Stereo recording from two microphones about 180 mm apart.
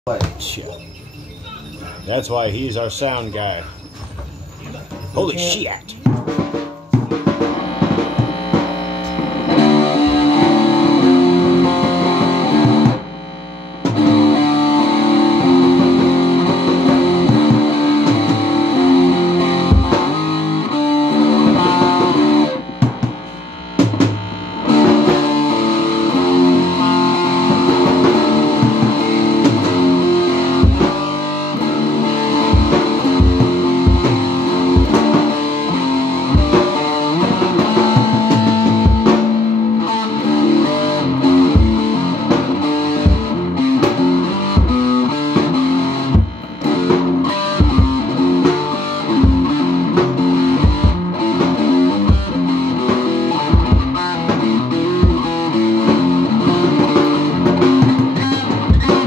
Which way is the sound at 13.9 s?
30° left (ahead or behind).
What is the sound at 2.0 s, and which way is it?
Speech, 30° right (ahead or behind).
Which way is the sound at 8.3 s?
30° left (ahead or behind).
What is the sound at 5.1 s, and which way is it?
Speech, 35° right (ahead or behind).